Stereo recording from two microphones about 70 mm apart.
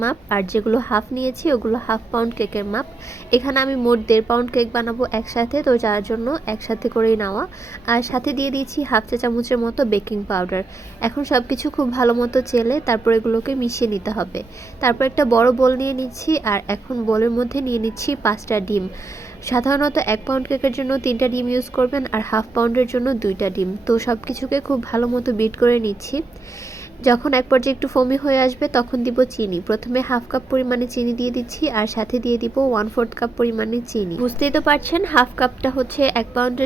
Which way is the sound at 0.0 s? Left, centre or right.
Left.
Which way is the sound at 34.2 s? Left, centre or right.
Left.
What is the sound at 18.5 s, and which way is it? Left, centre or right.
A woman's voice, left.